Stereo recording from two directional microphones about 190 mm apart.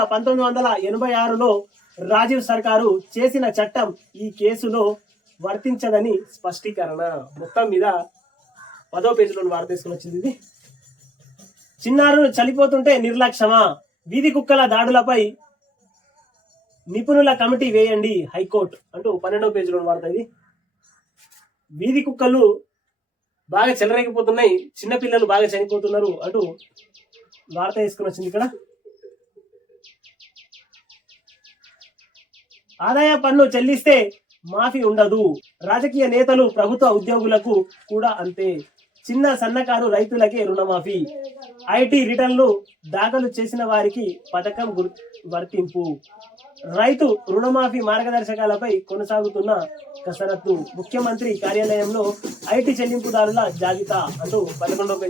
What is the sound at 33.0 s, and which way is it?
Speech, 40° right (ahead or behind).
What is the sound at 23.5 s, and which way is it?
Speech, 5° left (ahead or behind).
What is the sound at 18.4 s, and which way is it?
Speech, 5° right (ahead or behind).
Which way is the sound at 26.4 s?
25° right (ahead or behind).